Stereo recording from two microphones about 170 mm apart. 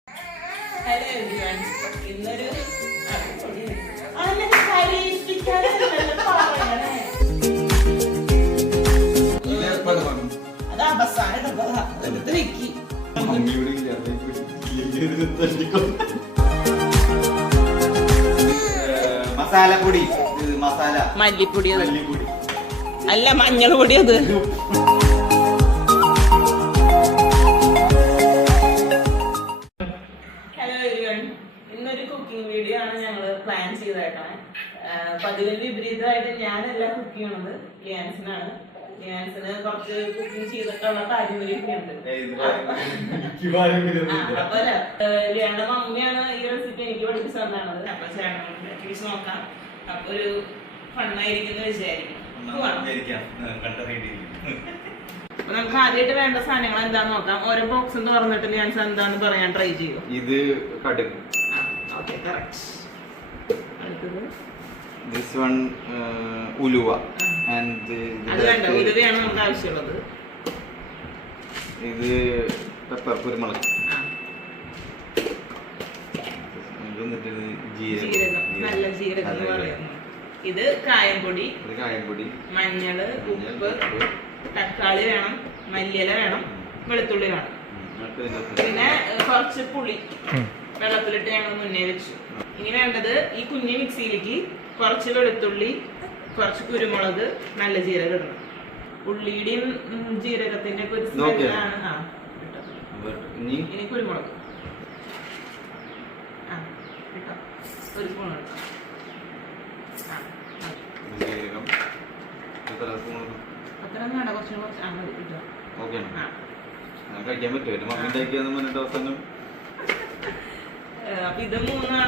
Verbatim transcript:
Hello everyone, ഇന്നൊരു അത് അവസാനം വെക്കി മസാലപ്പൊടി, മസാല മല്ലിപ്പൊടി, മല്ലിപ്പൊടി അല്ല മഞ്ഞൾ പൊടി. അത് ഹലോ എവരിവൺ, ഇന്നൊരു കുക്കിംഗ് വീഡിയോ ആണ് ഞങ്ങൾ പ്ലാൻ ചെയ്തേക്കണേ. പതിവിന് വിപരീതമായിട്ട് ഞാനല്ല കുക്ക് ചെയ്യണത്, ലിയാൻസിനാണ്. ലിയാൻസിന് കുറച്ച് കുക്കിംഗ് ചെയ്തിട്ടുള്ള താല്പര്യമൊക്കെ ഉണ്ട്. അപ്പൊ ലിയാന്റെ മമ്മിയാണ് ഈ റെസിപ്പി എനിക്ക് പഠിപ്പിച്ചു തന്നത്. അപ്പൊ ചേട്ടൻ നോക്കാം. അപ്പൊ ഒരു ഫണ്ണായിരിക്കുന്ന വിചാരിക്കും. അപ്പൊ നമുക്ക് ആദ്യമായിട്ട് വേണ്ട സാധനങ്ങൾ എന്താന്ന് നോക്കാം. ഓരോ ബോക്സ് തുറന്നിട്ട് ലിയാൻസ് എന്താന്ന് പറയാൻ ട്രൈ ചെയ്യും. ഇത് കടുക്. Okay, correct. അടുത്തത് this one uh, ഉലുവ and അത് വേണ്ട, ഉലുവയാണ് നമുക്ക് ആവശ്യമുള്ളത്. ഇത് പെപ്പർ, കുരുമുളക്. ജീരകം, നല്ല ജീരകം എന്ന് പറയുന്നു. ഇത് കായംപൊടി, കായംപൊടി, മഞ്ഞള്, ഉപ്പ്, തക്കാളി വേണം, മല്ലിയില വേണം, വെളുത്തുള്ളി വേണം. പിന്നെ കുറച്ച് പുളി വെള്ളത്തിലിട്ട് ഞങ്ങൾ മുന്നേ വെച്ചു. ഇനി വേണ്ടത് ഈ കുഞ്ഞി മിക്സിയിലേക്ക് കുറച്ച് വെളുത്തുള്ളി, കുറച്ച് കുരുമുളക്, നല്ല ജീരകം ഇടണം. ഉള്ളിയുടെയും ജീരകത്തിന്റെ ഒക്കെ ഒരു സ്മെല്ലാണ്. ആ ഇനി കുരുമുളക് ആ ഇട്ടോ, ഒരു സ്പൂൺ ഇട്ടോ. അത്ര വേണ്ട, കുറച്ച് കുറച്ച് ആ മതി ഇട്ടോ. കഴിക്കാൻ പറ്റുമോ? അപ്പൊ ഇത് മൂന്നാണ്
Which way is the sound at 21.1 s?
30° left (ahead or behind).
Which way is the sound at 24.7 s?
Centre (ahead or behind).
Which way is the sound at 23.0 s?
35° left (ahead or behind).